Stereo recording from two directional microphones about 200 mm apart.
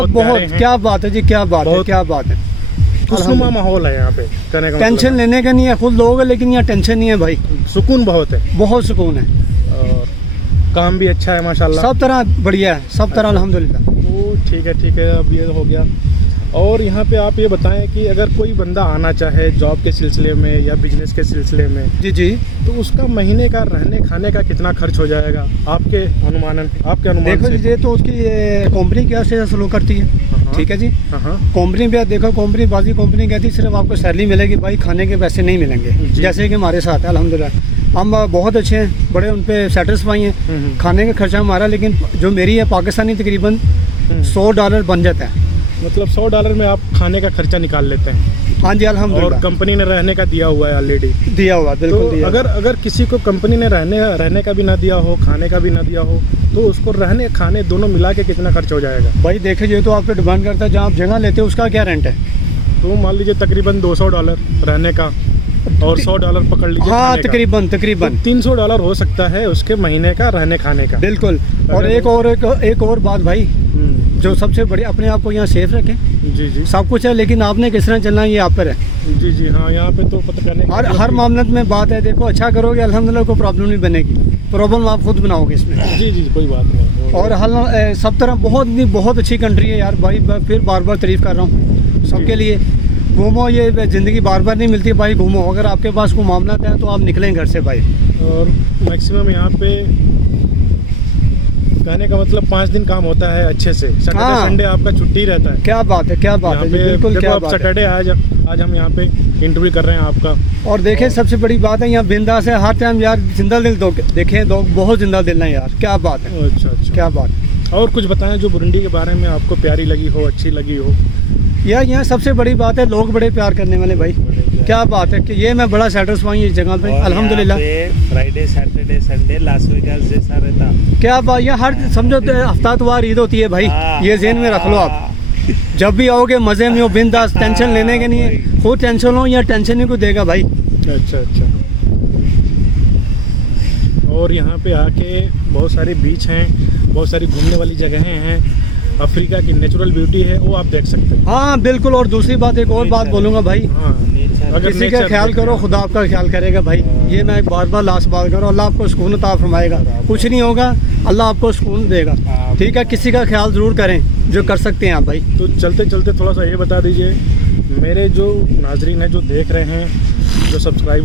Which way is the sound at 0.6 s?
Centre (ahead or behind).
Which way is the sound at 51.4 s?
Centre (ahead or behind).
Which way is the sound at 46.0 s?
25° left (ahead or behind).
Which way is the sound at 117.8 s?
25° left (ahead or behind).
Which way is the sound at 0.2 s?
15° left (ahead or behind).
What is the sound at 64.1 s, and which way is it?
Speech, 20° left (ahead or behind).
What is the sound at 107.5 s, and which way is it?
Speech, 20° left (ahead or behind).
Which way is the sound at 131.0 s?
Centre (ahead or behind).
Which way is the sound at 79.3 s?
25° left (ahead or behind).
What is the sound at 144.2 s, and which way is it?
Speech, 25° left (ahead or behind).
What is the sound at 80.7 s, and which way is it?
Speech, centre (ahead or behind).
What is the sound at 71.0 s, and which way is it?
Speech, centre (ahead or behind).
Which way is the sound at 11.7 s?
Centre (ahead or behind).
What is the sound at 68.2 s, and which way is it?
Speech, 20° left (ahead or behind).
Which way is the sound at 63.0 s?
20° left (ahead or behind).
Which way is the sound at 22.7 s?
20° left (ahead or behind).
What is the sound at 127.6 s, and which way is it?
Speech, 10° right (ahead or behind).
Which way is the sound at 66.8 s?
Centre (ahead or behind).